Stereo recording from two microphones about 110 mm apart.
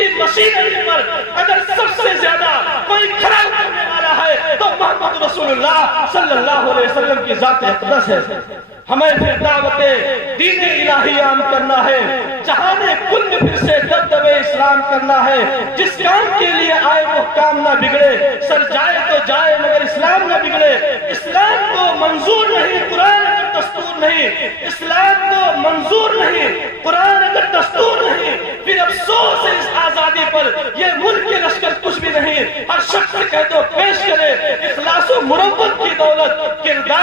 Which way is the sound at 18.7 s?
15° left (ahead or behind).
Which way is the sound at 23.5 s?
15° left (ahead or behind).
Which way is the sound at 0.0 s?
20° left (ahead or behind).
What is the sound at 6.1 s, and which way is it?
Speech, 20° left (ahead or behind).